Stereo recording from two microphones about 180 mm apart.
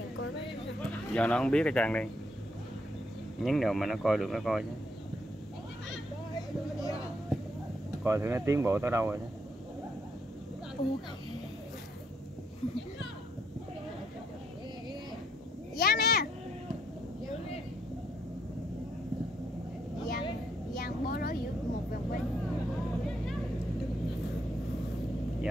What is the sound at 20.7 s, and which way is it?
Vehicle, 55° left (ahead or behind).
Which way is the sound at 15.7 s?
60° left (ahead or behind).